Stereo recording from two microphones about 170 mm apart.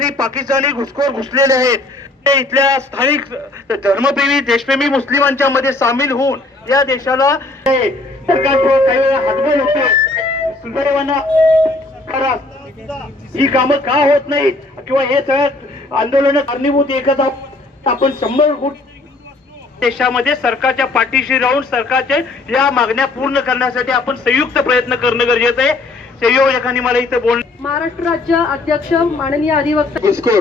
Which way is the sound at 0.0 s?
20° right (ahead or behind).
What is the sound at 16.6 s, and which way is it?
A man's voice, 30° left (ahead or behind).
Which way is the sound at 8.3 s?
35° right (ahead or behind).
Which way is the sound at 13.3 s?
35° right (ahead or behind).